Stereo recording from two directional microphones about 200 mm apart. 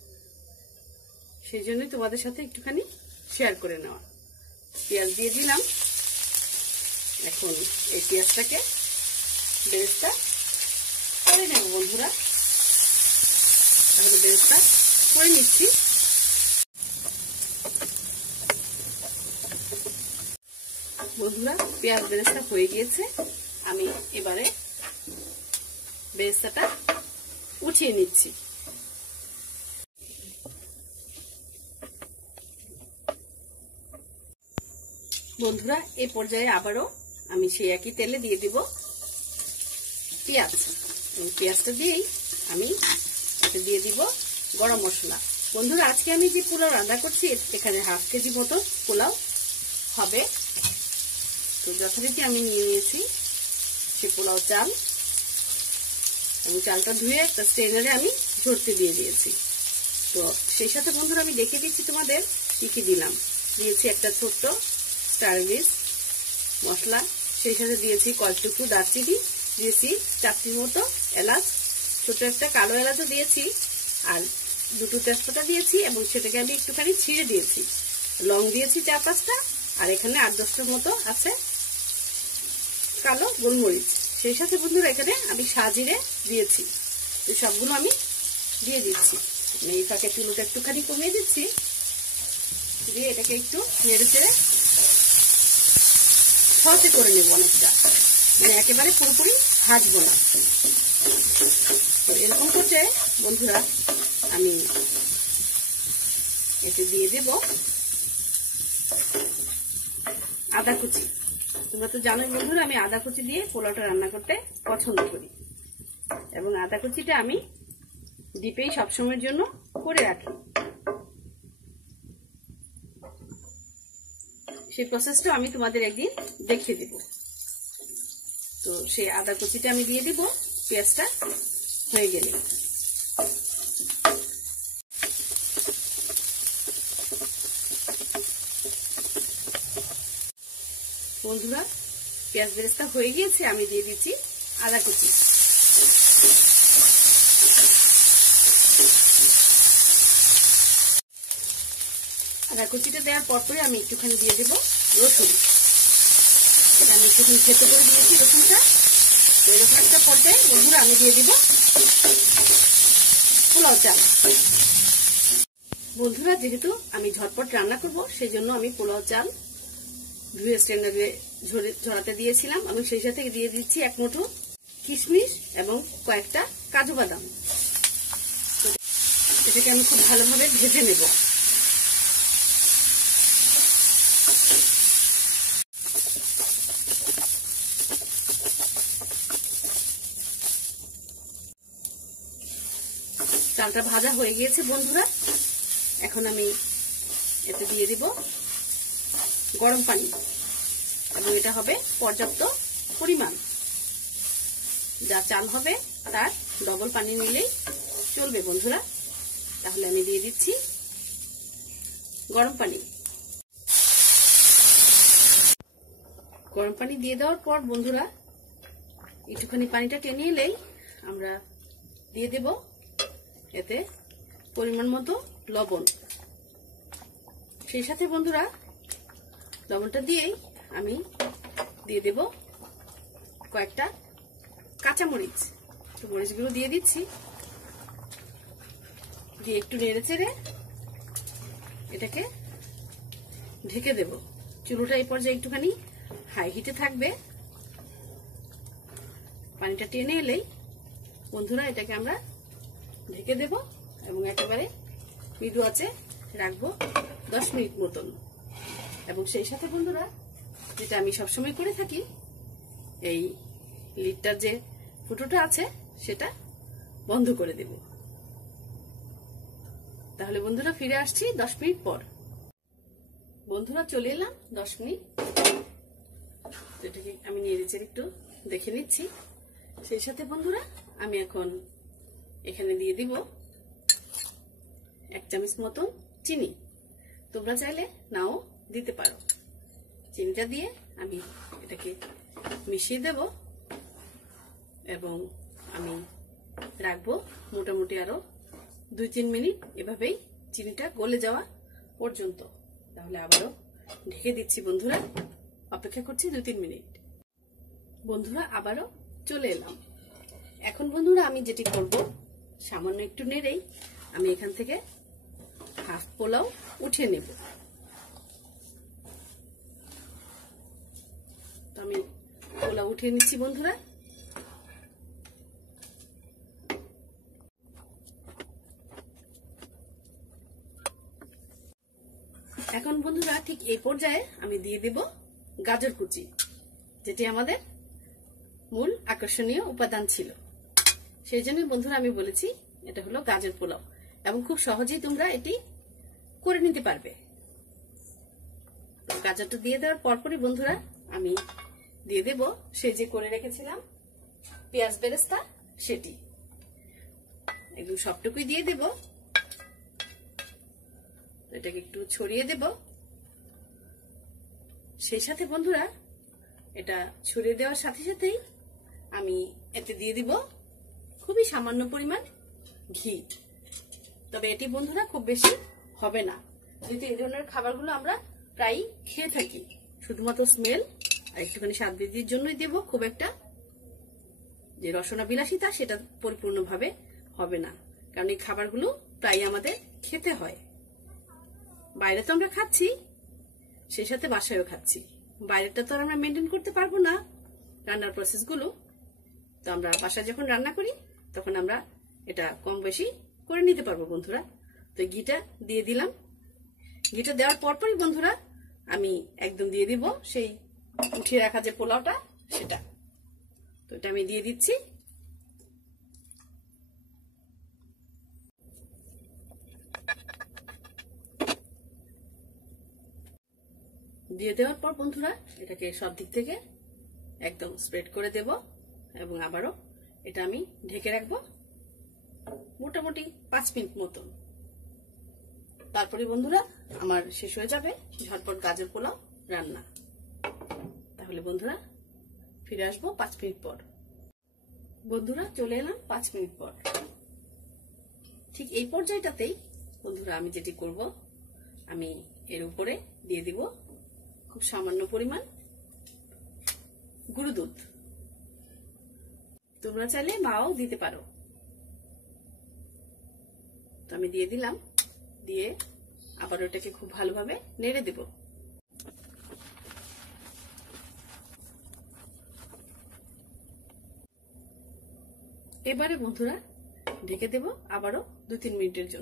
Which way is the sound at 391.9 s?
55° left (ahead or behind).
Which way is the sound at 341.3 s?
55° left (ahead or behind).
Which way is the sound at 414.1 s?
55° left (ahead or behind).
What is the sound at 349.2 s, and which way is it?
Speech, 55° left (ahead or behind).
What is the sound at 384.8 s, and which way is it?
Speech, 55° left (ahead or behind).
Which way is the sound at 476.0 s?
55° left (ahead or behind).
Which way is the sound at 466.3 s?
50° left (ahead or behind).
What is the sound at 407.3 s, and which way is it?
Speech, 60° left (ahead or behind).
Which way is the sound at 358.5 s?
60° left (ahead or behind).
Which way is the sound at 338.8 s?
60° left (ahead or behind).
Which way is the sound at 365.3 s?
50° left (ahead or behind).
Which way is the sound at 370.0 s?
60° left (ahead or behind).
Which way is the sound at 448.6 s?
60° left (ahead or behind).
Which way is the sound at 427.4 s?
65° left (ahead or behind).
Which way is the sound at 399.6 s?
55° left (ahead or behind).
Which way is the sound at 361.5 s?
50° left (ahead or behind).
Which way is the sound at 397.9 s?
60° left (ahead or behind).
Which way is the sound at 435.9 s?
50° left (ahead or behind).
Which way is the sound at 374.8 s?
50° left (ahead or behind).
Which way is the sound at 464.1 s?
60° left (ahead or behind).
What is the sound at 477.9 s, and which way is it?
A woman's voice, 55° left (ahead or behind).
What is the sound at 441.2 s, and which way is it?
Speech, 55° left (ahead or behind).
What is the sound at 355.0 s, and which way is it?
Speech, 45° left (ahead or behind).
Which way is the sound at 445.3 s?
55° left (ahead or behind).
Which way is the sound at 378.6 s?
40° left (ahead or behind).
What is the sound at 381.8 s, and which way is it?
A woman's voice, 55° left (ahead or behind).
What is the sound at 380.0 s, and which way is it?
A woman's voice, 60° left (ahead or behind).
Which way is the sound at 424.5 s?
55° left (ahead or behind).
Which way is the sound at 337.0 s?
55° left (ahead or behind).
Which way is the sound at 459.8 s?
55° left (ahead or behind).